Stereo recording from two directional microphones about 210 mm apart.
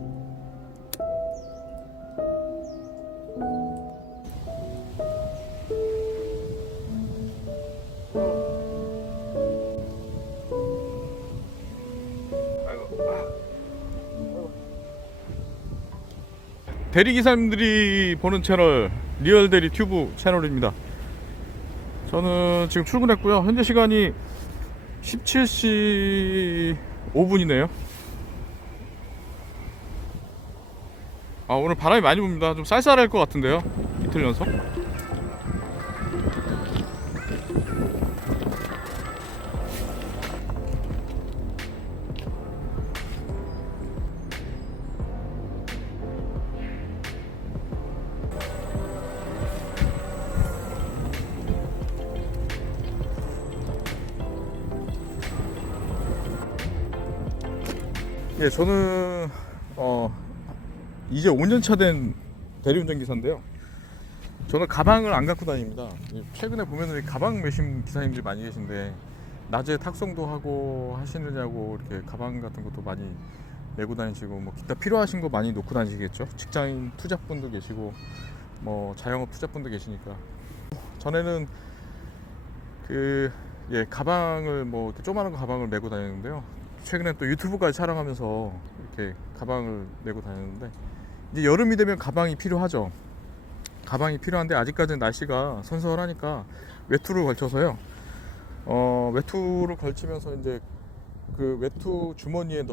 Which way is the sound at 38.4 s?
Centre (ahead or behind).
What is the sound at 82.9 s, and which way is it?
Speech, 20° left (ahead or behind).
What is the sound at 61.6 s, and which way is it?
Speech, 20° left (ahead or behind).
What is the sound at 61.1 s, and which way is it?
Speech, 20° left (ahead or behind).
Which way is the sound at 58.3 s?
15° left (ahead or behind).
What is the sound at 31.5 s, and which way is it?
Speech, 5° right (ahead or behind).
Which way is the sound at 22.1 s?
10° right (ahead or behind).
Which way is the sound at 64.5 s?
15° left (ahead or behind).